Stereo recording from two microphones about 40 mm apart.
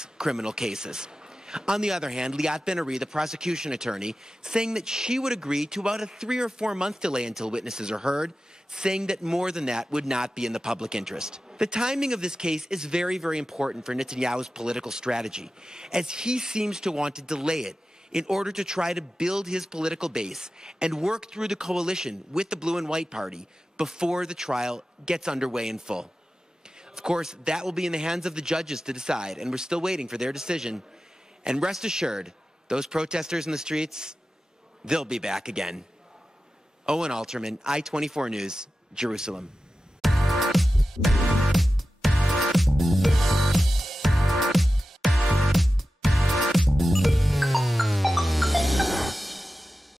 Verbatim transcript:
criminal cases. On the other hand, Liat Ben-Ari, the prosecution attorney, saying that she would agree to about a three or four month delay until witnesses are heard, saying that more than that would not be in the public interest. The timing of this case is very, very important for Netanyahu's political strategy, as he seems to want to delay it in order to try to build his political base and work through the coalition with the Blue and White Party before the trial gets underway in full. Of course, that will be in the hands of the judges to decide, and we're still waiting for their decision. And rest assured, those protesters in the streets, they'll be back again. Owen Alterman, I twenty-four News, Jerusalem.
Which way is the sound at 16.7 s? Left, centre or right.
Centre.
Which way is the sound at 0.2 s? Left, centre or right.
Centre.